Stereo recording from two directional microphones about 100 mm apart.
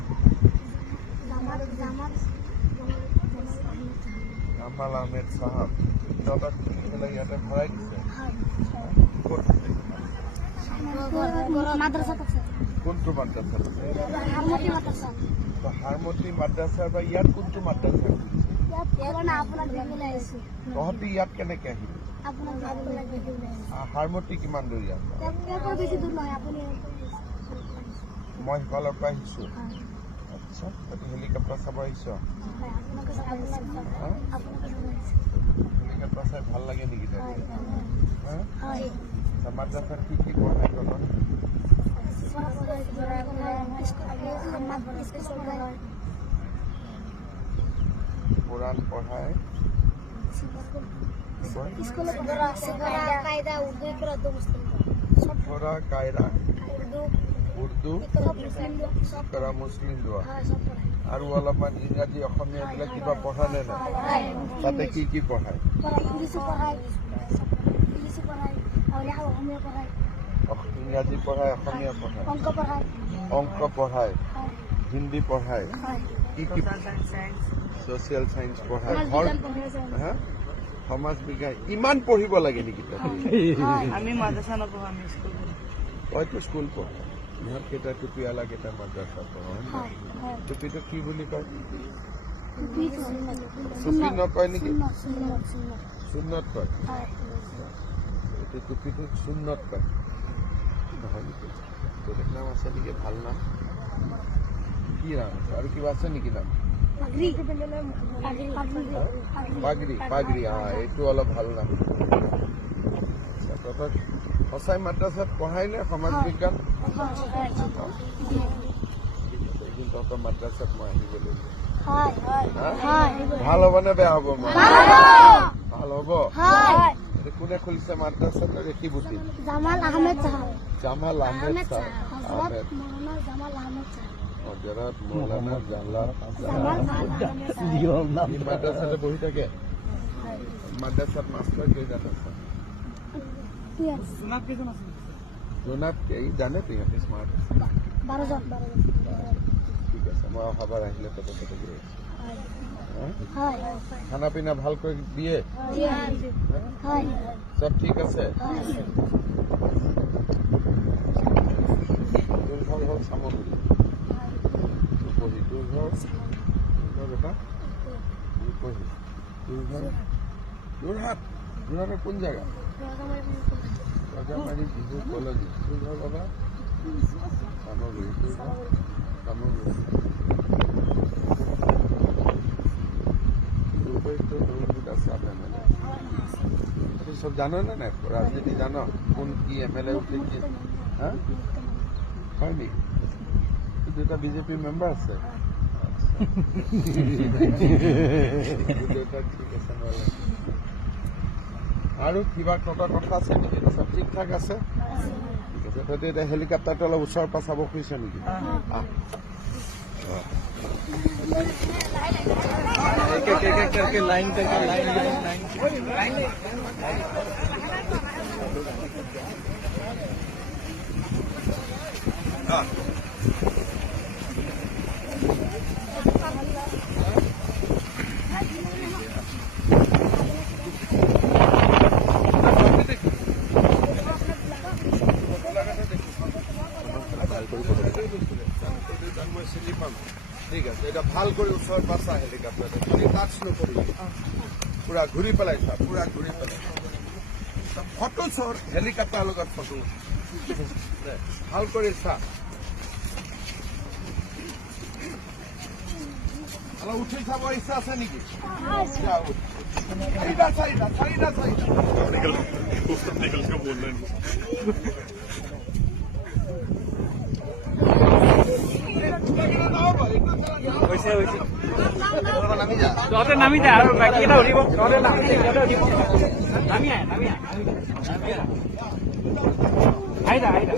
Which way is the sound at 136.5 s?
10° left (ahead or behind).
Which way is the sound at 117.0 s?
Centre (ahead or behind).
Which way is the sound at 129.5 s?
Centre (ahead or behind).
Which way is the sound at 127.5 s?
35° left (ahead or behind).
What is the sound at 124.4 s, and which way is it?
Speech, centre (ahead or behind).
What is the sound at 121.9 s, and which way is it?
Speech, centre (ahead or behind).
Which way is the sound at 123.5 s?
30° left (ahead or behind).